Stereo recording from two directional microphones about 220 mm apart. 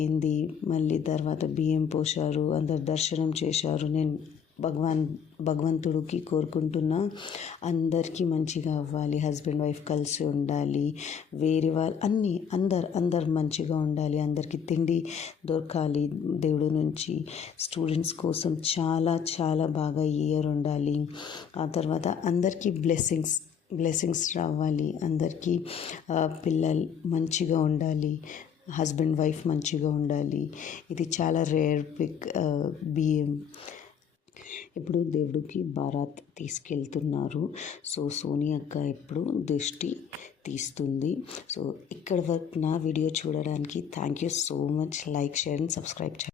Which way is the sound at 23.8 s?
35° left (ahead or behind).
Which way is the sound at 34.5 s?
35° left (ahead or behind).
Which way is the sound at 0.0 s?
35° left (ahead or behind).